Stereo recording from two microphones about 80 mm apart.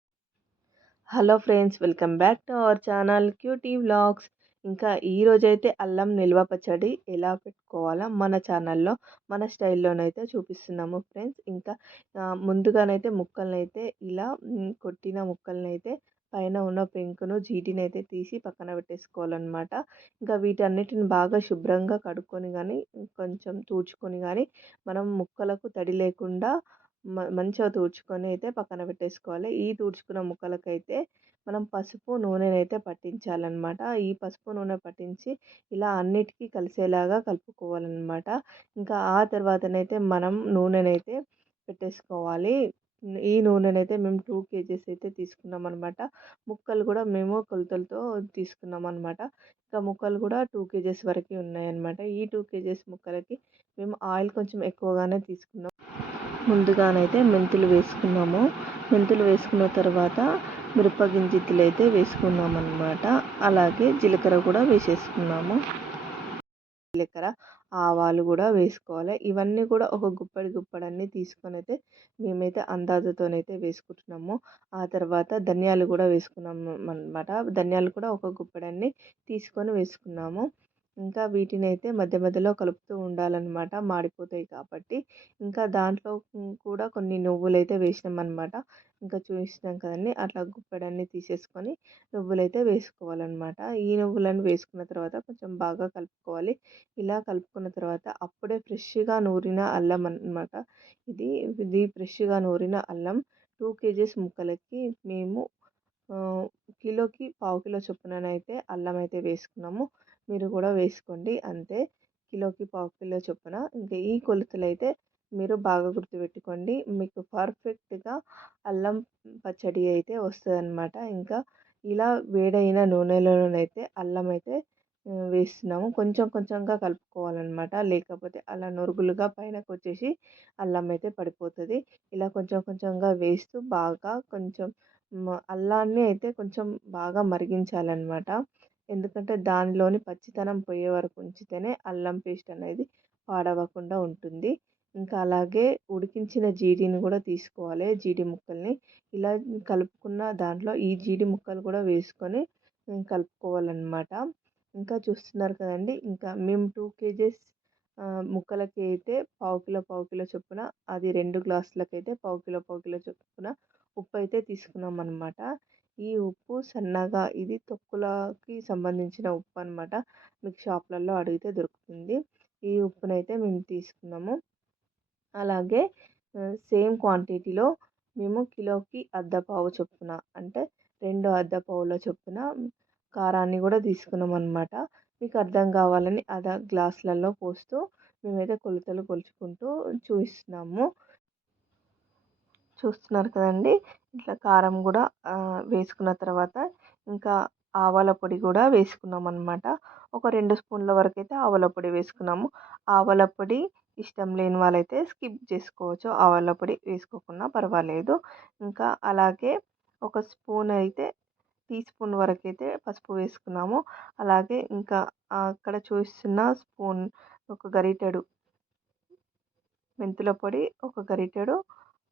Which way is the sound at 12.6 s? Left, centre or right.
Right.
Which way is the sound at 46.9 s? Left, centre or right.
Right.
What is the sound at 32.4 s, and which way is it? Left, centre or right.
A woman's voice, right.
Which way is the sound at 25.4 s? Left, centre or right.
Right.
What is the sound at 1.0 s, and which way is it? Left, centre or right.
Speech, right.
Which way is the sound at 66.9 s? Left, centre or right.
Right.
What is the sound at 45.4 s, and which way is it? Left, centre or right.
Speech, centre.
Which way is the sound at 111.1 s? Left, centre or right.
Right.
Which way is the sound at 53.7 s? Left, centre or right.
Centre.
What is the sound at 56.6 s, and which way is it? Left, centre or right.
Speech, right.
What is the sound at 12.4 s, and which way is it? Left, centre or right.
Speech, centre.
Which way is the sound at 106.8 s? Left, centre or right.
Right.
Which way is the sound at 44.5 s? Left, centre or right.
Right.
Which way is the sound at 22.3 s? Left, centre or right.
Right.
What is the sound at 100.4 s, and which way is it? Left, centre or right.
Speech, right.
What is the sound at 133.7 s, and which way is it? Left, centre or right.
Speech, right.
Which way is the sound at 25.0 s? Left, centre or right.
Centre.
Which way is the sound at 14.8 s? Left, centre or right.
Right.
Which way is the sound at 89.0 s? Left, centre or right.
Right.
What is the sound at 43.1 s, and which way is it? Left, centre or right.
Speech, right.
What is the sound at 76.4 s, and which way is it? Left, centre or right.
Speech, right.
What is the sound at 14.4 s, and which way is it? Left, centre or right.
Speech, centre.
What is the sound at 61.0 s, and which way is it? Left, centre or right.
Speech, right.